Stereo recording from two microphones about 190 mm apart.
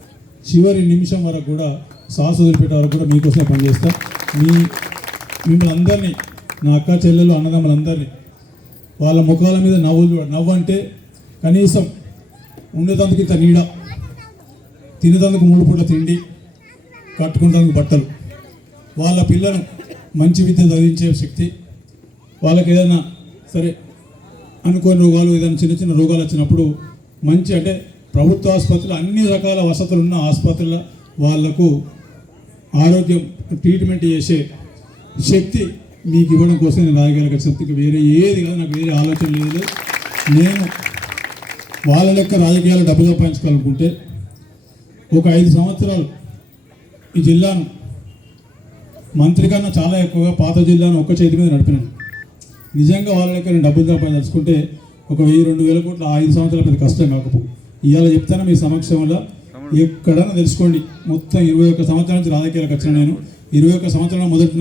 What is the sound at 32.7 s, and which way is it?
A man's voice, 55° left (ahead or behind).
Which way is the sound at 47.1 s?
55° left (ahead or behind).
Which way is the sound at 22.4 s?
55° left (ahead or behind).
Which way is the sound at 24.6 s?
55° left (ahead or behind).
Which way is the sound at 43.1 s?
55° left (ahead or behind).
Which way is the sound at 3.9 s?
60° right (ahead or behind).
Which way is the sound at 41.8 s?
55° left (ahead or behind).